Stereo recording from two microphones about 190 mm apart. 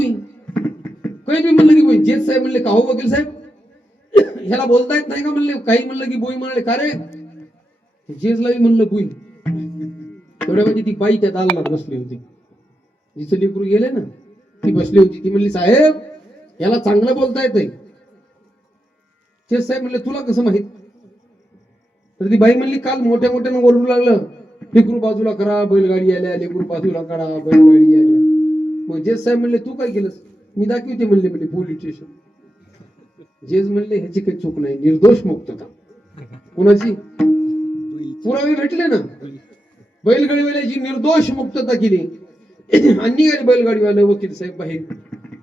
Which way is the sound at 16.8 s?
5° left (ahead or behind).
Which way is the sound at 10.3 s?
5° left (ahead or behind).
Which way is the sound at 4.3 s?
10° left (ahead or behind).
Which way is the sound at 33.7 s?
5° left (ahead or behind).